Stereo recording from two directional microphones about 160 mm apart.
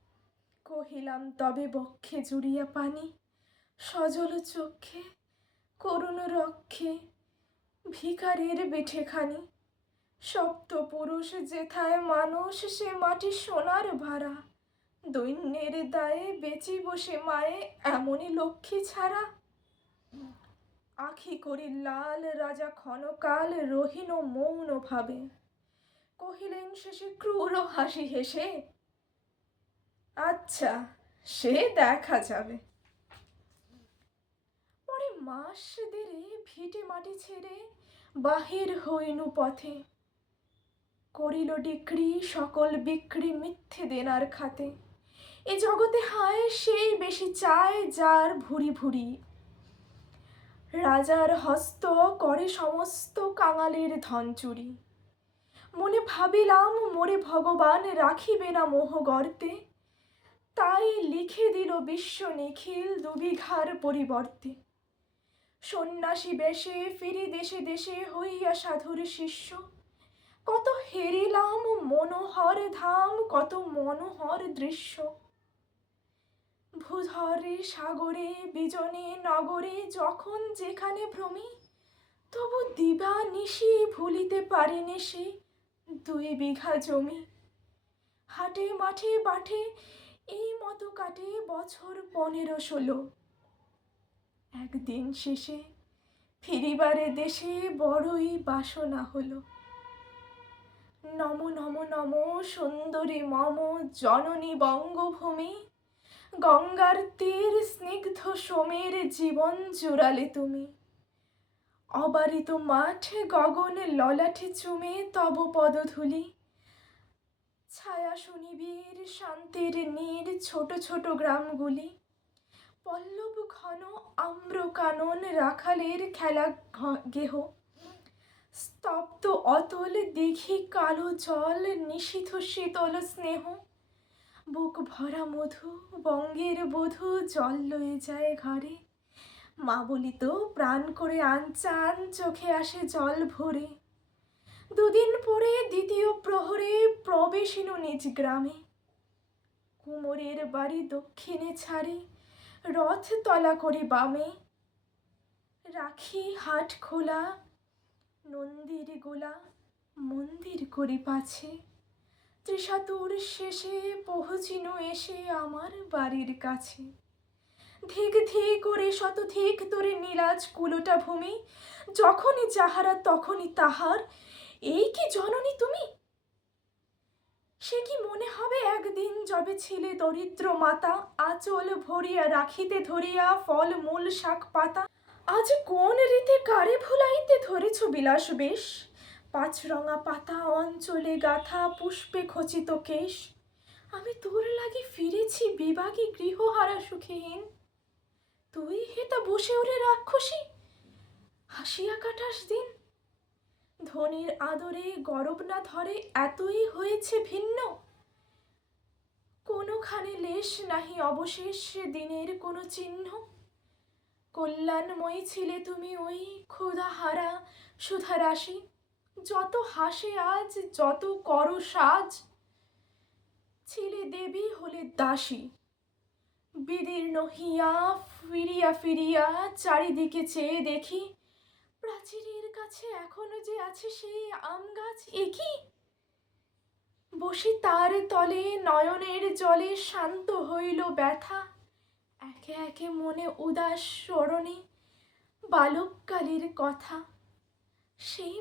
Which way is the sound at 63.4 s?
Centre (ahead or behind).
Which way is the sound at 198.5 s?
Centre (ahead or behind).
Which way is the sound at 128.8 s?
Centre (ahead or behind).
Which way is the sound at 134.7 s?
Centre (ahead or behind).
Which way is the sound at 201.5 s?
Centre (ahead or behind).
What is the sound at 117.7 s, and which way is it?
Speech, centre (ahead or behind).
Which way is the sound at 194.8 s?
Centre (ahead or behind).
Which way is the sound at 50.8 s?
Centre (ahead or behind).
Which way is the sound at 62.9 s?
20° left (ahead or behind).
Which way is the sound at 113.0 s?
Centre (ahead or behind).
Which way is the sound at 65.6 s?
Centre (ahead or behind).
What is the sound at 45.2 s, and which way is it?
A woman's voice, centre (ahead or behind).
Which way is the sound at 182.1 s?
Centre (ahead or behind).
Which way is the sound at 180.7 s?
Centre (ahead or behind).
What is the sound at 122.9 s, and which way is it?
Speech, centre (ahead or behind).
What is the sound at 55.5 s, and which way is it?
A woman's voice, centre (ahead or behind).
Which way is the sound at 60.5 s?
Centre (ahead or behind).